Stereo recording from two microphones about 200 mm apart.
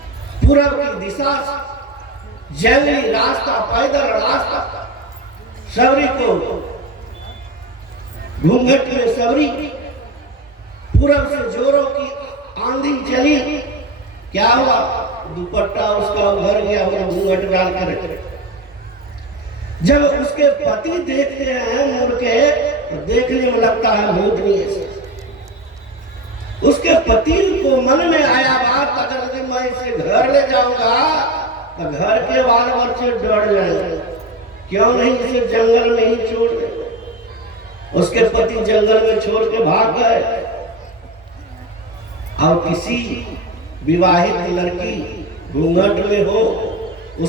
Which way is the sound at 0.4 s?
55° left (ahead or behind).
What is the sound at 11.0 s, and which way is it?
A man's voice, 55° left (ahead or behind).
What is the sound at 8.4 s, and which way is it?
A man's voice, 55° left (ahead or behind).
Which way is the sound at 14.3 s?
55° left (ahead or behind).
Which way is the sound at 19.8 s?
55° left (ahead or behind).